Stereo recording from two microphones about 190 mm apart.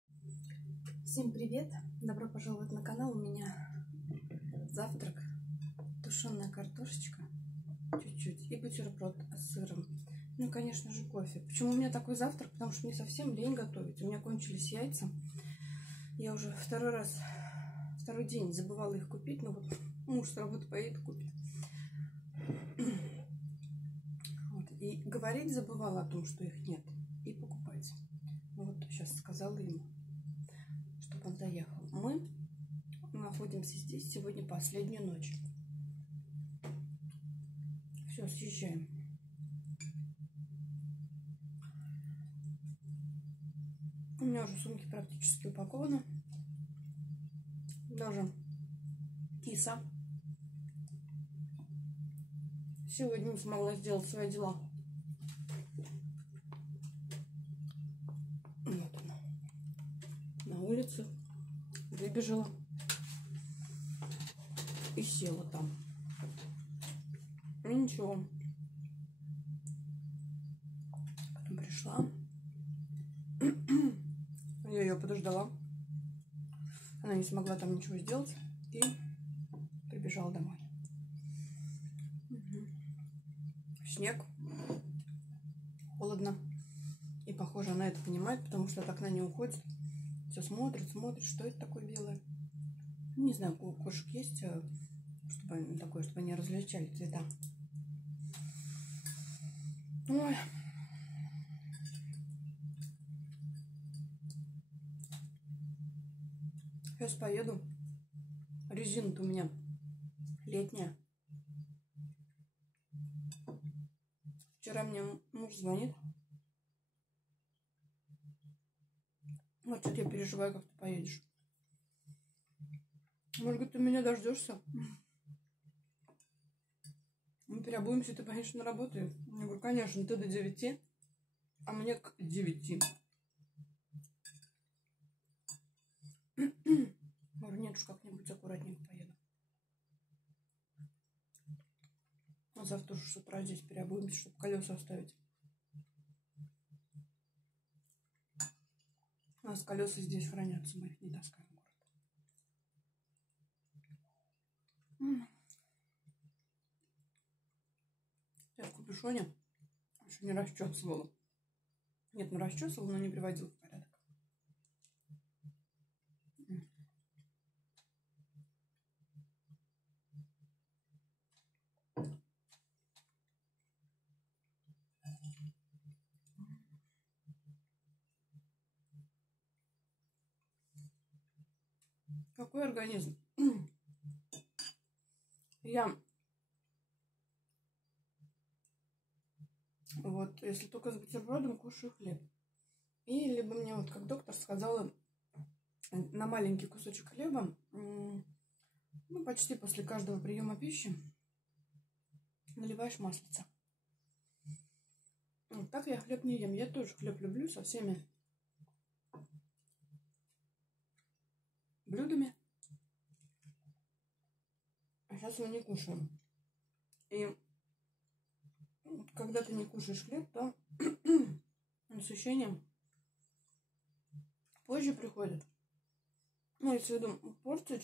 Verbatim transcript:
Всем привет! Добро пожаловать на канал. У меня завтрак, тушеная картошечка чуть-чуть и бутерброд с сыром. Ну, конечно же, кофе. Почему у меня такой завтрак? Потому что мне совсем лень готовить. У меня кончились яйца. Я уже второй раз, второй день забывала их купить. Но вот муж с работы поедет, купит. Вот. И говорить забывала о том, что их нет. И покупать. Вот сейчас сказала ему, чтобы он заехал. Мы находимся здесь сегодня последнюю ночь. Все, съезжаем. У меня уже сумки практически упакованы. Даже киса сегодня не смогла сделать свои дела. Вот она. На улицу выбежала и села там. И ничего. Потом пришла. Я ее подождала. Она не смогла там ничего сделать. И прибежала домой. Угу. Снег. Холодно. И похоже, она это понимает, потому что от окна не уходит. Все смотрит, смотрит, что это такое белое. Не знаю, у кошек есть, чтобы они, такое, чтобы они различали цвета. Ой. Сейчас поеду. Резина-то у меня летняя. Вчера мне муж звонит. Вот что-то я переживаю, как ты поедешь. Может быть, ты меня дождешься? Мы переобуемся, ты поедешь на работу? Я говорю, конечно, ты до девяти, а мне к девяти. Говорю, нет уж, как-нибудь аккуратненько поеду. А завтра уже с утра здесь переобуемся, чтобы колеса оставить. У нас колеса здесь хранятся, мы их не таскаем в город. Я в капюшоне еще не расчесывала. Нет, ну расчесывала, но не приводила в порядок. Какой организм? Я вот, если только с бутербродом, кушаю хлеб. И либо мне, вот как доктор сказала, на маленький кусочек хлеба, ну, почти после каждого приема пищи наливаешь маслица. Вот так я хлеб не ем. Я тоже хлеб люблю со всеми блюдами. А сейчас мы не кушаем. И когда ты не кушаешь хлеб, то насыщение позже приходит. Ну, если в виду порции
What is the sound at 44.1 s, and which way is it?
A woman's voice, 10° left (ahead or behind).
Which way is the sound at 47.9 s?
10° left (ahead or behind).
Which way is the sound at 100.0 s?
5° left (ahead or behind).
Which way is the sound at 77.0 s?
5° left (ahead or behind).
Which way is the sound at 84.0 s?
5° left (ahead or behind).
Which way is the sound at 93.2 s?
10° left (ahead or behind).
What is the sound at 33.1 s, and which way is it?
Speech, 10° left (ahead or behind).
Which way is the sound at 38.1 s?
10° left (ahead or behind).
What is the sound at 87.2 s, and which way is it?
Speech, 5° left (ahead or behind).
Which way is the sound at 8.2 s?
10° left (ahead or behind).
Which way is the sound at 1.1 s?
15° left (ahead or behind).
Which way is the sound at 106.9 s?
10° left (ahead or behind).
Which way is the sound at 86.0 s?
10° left (ahead or behind).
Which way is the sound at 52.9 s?
10° left (ahead or behind).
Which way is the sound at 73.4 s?
10° left (ahead or behind).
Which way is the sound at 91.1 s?
10° left (ahead or behind).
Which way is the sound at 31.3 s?
5° left (ahead or behind).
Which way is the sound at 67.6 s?
10° left (ahead or behind).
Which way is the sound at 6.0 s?
15° left (ahead or behind).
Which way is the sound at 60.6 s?
35° left (ahead or behind).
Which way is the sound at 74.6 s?
10° left (ahead or behind).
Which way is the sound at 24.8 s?
10° left (ahead or behind).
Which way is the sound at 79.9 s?
5° left (ahead or behind).